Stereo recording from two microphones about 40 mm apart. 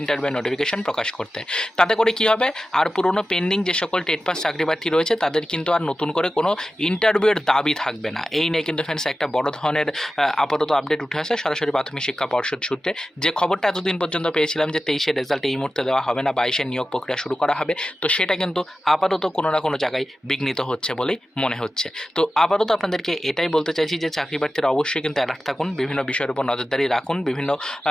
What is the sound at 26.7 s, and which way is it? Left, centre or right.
Speech, centre.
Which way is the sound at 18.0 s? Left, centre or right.
Left.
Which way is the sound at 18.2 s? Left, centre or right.
Centre.